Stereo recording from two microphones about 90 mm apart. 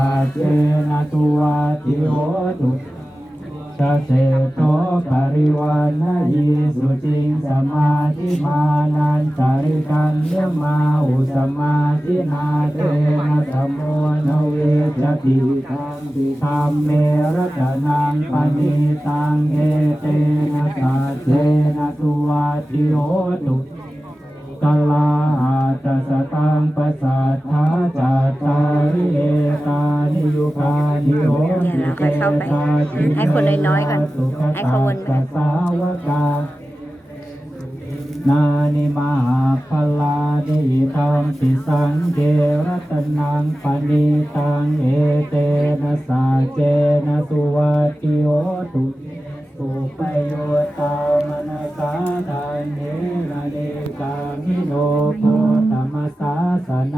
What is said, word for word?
เจนะตัวทิโหตุชะเสโตปริวานะอิสุจิงสมาธิมานันตาริกันเนมาอุสมาธินาเตนะสัมโมนเวจติธัมปิธัมเมระจนังปณิตังเอเตนะสัจเจนะตัวทิโหตุกลาตสตังปัสสัทธาจัตตาริเอตานิยุคานิโหติเตตาจิให้คนน้อยๆก่อนให้เขาวนไปสาวกานานิมาภลานิธัมปิสังเกรัตนังปณิตังเอเตนะสัจเจนะสุวัตติโหตุสุปโยตามนัสสะทานเนระเดกามิโนโคตมัสสะสนะ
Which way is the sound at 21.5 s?
5° left (ahead or behind).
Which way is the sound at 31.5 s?
20° left (ahead or behind).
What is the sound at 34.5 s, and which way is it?
Speech, 25° left (ahead or behind).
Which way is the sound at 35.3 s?
20° left (ahead or behind).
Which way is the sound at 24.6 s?
10° left (ahead or behind).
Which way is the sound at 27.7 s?
5° left (ahead or behind).